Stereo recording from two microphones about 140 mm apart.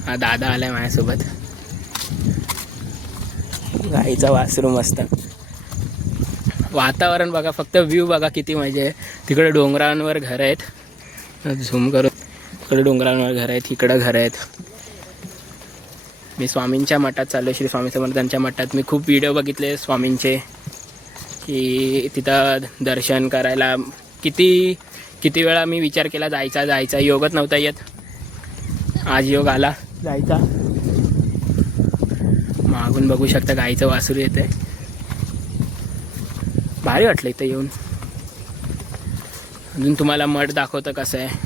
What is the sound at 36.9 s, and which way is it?
Speech, 15° right (ahead or behind).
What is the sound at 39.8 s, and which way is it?
Speech, 10° right (ahead or behind).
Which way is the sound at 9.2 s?
10° right (ahead or behind).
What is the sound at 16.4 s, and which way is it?
Speech, 10° right (ahead or behind).